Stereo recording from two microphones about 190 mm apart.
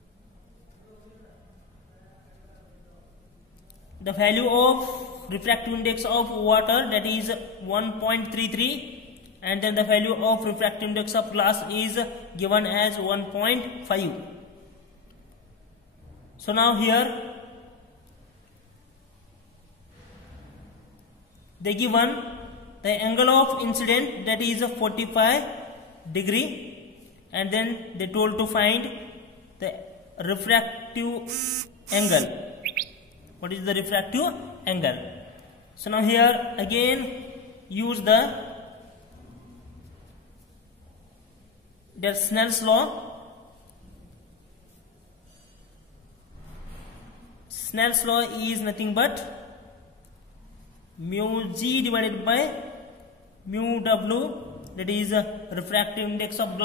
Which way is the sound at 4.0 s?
60° left (ahead or behind).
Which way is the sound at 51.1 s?
65° left (ahead or behind).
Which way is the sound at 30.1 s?
60° left (ahead or behind).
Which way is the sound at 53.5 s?
65° left (ahead or behind).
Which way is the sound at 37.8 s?
60° left (ahead or behind).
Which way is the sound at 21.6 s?
60° left (ahead or behind).